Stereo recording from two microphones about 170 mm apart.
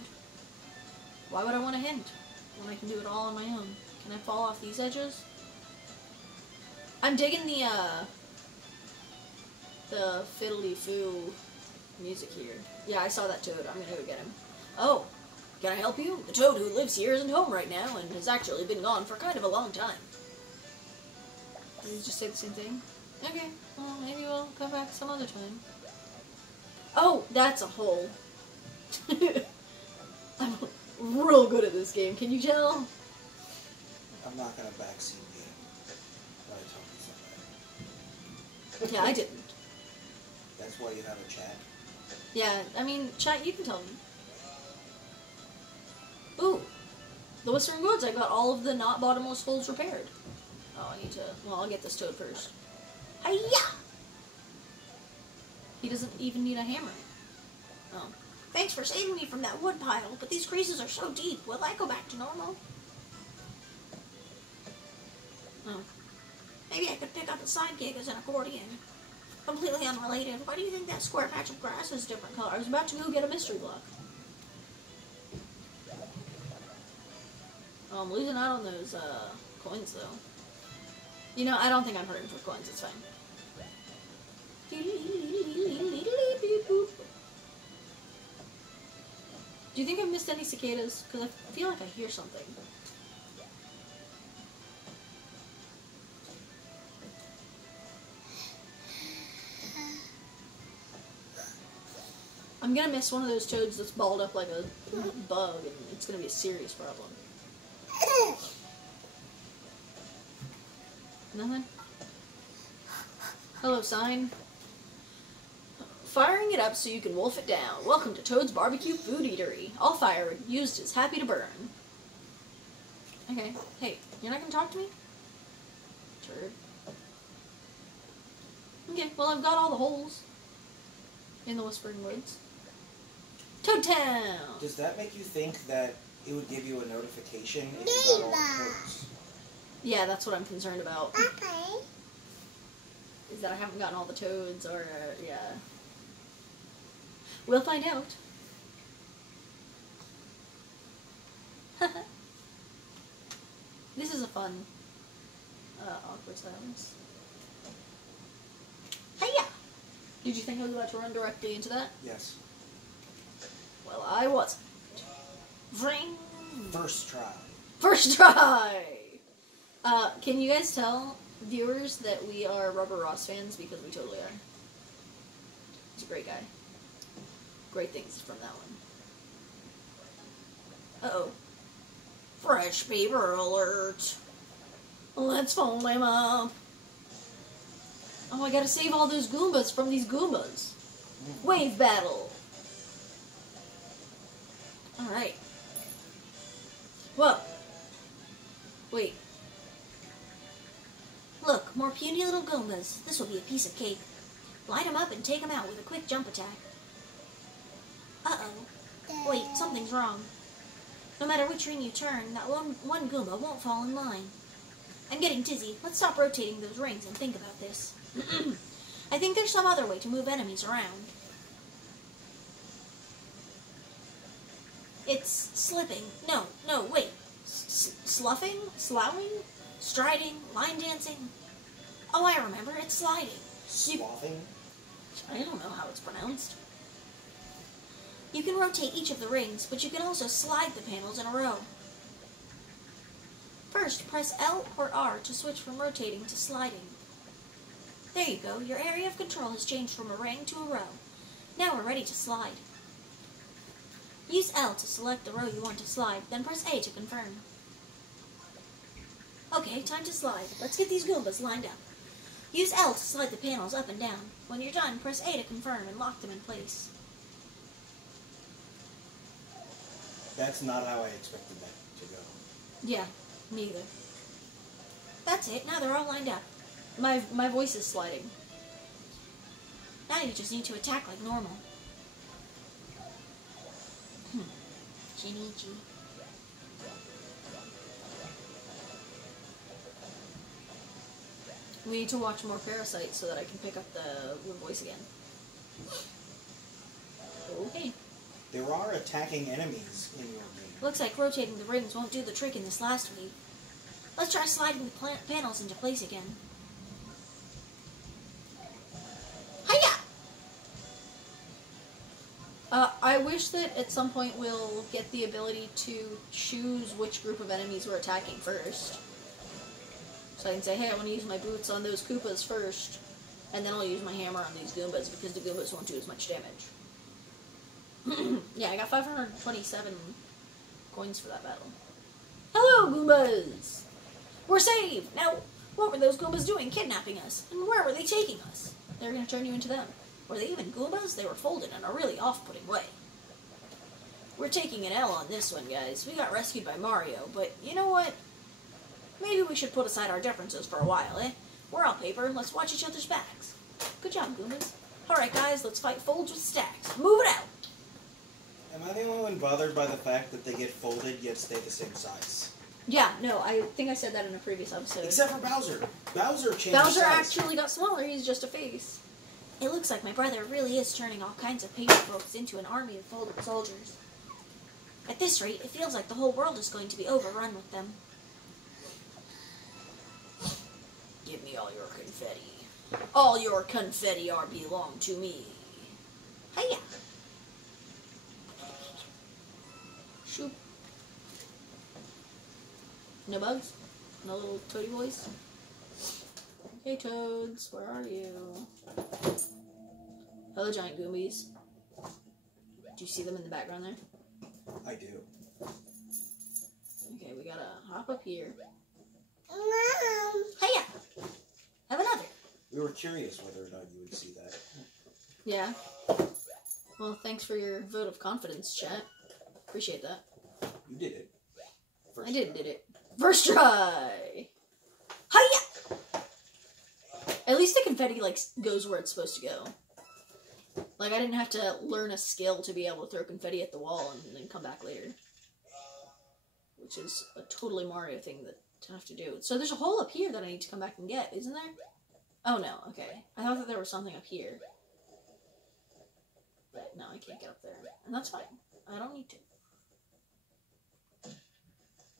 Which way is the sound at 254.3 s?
30° left (ahead or behind).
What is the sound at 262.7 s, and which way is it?
A woman's voice, 30° left (ahead or behind).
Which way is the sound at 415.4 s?
30° left (ahead or behind).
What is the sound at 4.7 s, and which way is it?
Speech, 30° left (ahead or behind).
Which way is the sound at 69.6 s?
30° left (ahead or behind).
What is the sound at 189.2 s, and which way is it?
A woman's voice, 30° left (ahead or behind).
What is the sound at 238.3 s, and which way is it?
A woman's voice, 30° left (ahead or behind).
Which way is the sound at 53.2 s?
30° left (ahead or behind).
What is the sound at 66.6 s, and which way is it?
A woman's voice, 30° left (ahead or behind).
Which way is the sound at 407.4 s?
30° left (ahead or behind).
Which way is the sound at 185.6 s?
35° left (ahead or behind).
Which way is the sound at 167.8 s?
30° left (ahead or behind).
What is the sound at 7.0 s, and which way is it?
A woman's voice, 30° left (ahead or behind).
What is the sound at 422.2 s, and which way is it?
Speech, 30° left (ahead or behind).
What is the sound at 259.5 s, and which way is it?
A woman's voice, 30° left (ahead or behind).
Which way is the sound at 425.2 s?
30° left (ahead or behind).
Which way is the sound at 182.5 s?
30° left (ahead or behind).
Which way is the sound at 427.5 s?
30° left (ahead or behind).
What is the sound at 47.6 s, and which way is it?
A woman's voice, 35° left (ahead or behind).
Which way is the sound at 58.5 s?
30° left (ahead or behind).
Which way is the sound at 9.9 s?
30° left (ahead or behind).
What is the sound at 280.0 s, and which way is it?
A woman's voice, 30° left (ahead or behind).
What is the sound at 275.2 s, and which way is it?
A woman's voice, 30° left (ahead or behind).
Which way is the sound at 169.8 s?
30° left (ahead or behind).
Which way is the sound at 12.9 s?
30° left (ahead or behind).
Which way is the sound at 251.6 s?
30° left (ahead or behind).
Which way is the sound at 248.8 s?
30° left (ahead or behind).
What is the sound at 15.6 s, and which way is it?
Speech, 25° left (ahead or behind).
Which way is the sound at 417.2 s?
30° left (ahead or behind).